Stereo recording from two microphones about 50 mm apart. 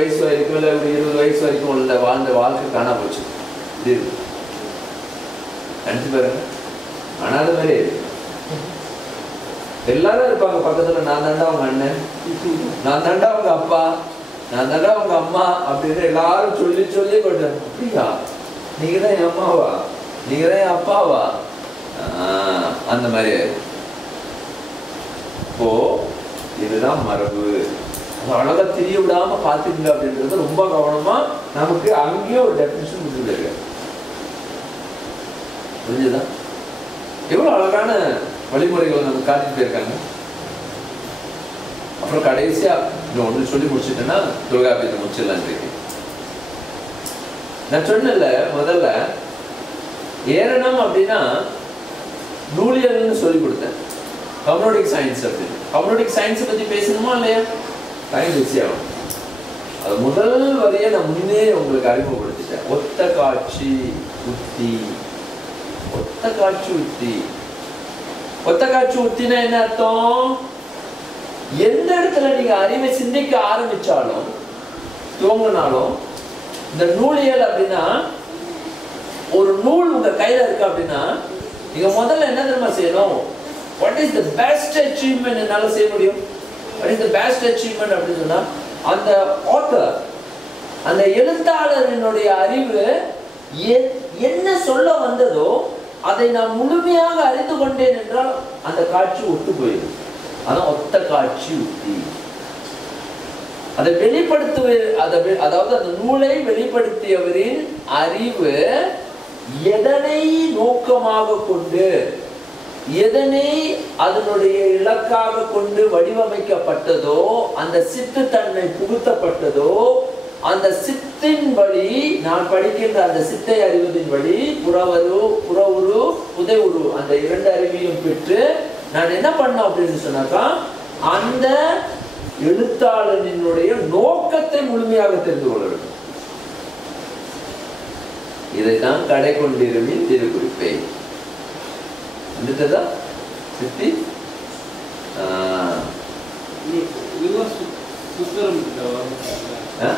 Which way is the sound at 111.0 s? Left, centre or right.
Centre.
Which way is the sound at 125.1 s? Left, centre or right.
Right.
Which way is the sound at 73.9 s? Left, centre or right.
Right.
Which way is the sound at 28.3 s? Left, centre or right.
Centre.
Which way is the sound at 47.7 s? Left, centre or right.
Centre.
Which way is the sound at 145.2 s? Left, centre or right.
Centre.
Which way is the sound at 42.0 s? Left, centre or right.
Centre.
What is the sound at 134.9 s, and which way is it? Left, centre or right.
A man's voice, centre.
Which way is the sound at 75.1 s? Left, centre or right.
Centre.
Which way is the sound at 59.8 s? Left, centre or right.
Centre.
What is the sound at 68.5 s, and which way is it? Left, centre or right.
A woman's voice, centre.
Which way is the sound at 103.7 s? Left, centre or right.
Centre.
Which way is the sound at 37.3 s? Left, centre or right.
Centre.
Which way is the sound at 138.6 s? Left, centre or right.
Centre.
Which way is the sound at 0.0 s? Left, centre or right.
Centre.